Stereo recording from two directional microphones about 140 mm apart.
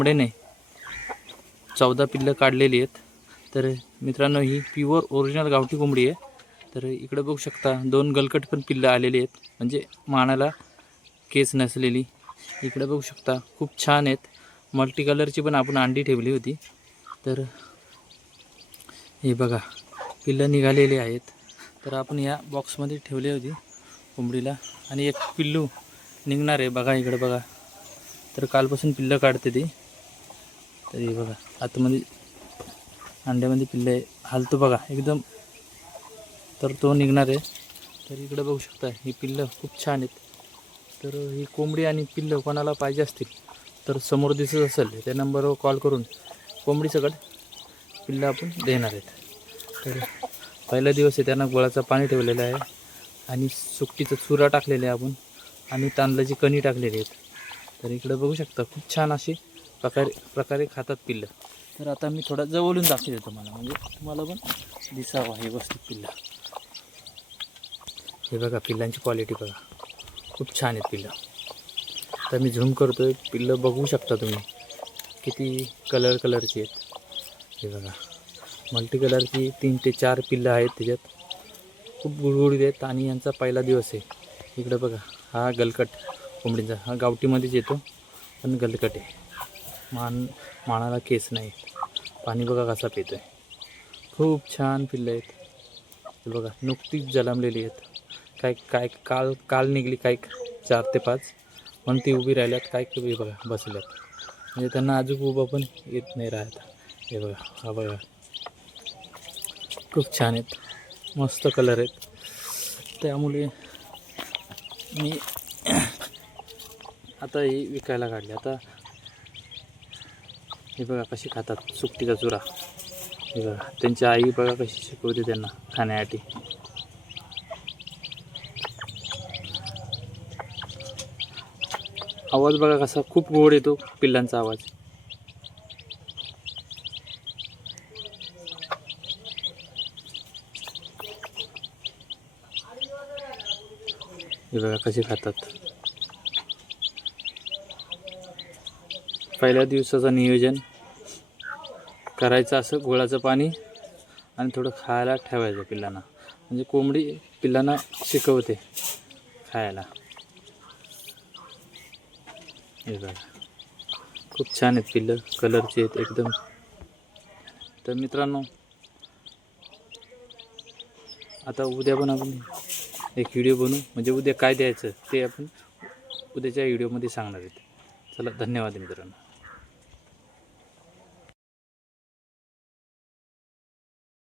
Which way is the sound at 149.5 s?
Centre (ahead or behind).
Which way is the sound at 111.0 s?
10° right (ahead or behind).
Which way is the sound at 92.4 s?
10° right (ahead or behind).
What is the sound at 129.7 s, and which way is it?
Sheep, 10° right (ahead or behind).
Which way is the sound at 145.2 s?
5° right (ahead or behind).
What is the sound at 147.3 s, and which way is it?
Bird, 5° right (ahead or behind).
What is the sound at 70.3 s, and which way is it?
Speech, 10° right (ahead or behind).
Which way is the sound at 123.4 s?
Centre (ahead or behind).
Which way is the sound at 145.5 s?
15° right (ahead or behind).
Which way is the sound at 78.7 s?
5° right (ahead or behind).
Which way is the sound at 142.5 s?
10° right (ahead or behind).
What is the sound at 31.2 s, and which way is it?
Speech, 10° left (ahead or behind).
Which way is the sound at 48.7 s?
5° right (ahead or behind).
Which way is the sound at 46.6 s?
5° right (ahead or behind).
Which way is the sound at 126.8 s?
10° right (ahead or behind).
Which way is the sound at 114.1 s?
10° left (ahead or behind).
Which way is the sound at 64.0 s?
15° right (ahead or behind).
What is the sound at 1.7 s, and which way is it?
Speech, 5° left (ahead or behind).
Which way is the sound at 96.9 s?
10° right (ahead or behind).